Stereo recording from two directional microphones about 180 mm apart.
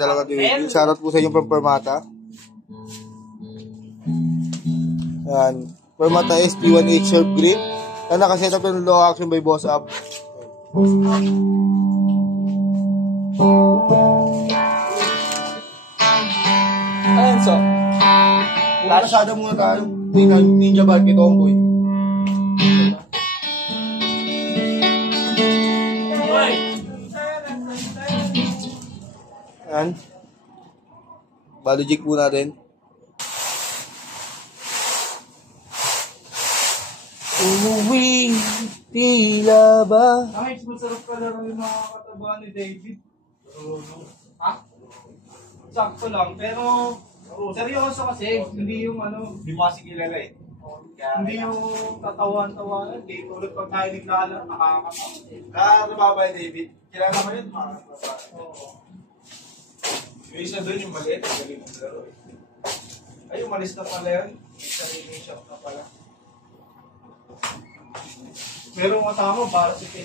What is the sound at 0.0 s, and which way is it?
A man's voice, 20° left (ahead or behind).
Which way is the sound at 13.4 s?
50° left (ahead or behind).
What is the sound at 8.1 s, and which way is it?
A man's voice, 20° left (ahead or behind).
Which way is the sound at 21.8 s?
40° left (ahead or behind).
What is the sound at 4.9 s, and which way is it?
Music, 20° left (ahead or behind).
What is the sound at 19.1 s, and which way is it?
Speech, 25° right (ahead or behind).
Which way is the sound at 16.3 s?
50° left (ahead or behind).